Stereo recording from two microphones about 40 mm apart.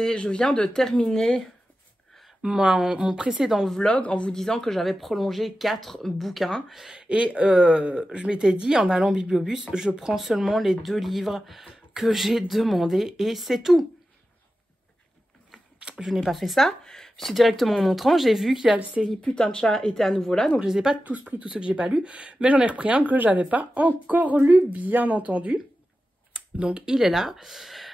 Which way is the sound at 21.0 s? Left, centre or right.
Right.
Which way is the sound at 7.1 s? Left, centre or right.
Right.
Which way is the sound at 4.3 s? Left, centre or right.
Centre.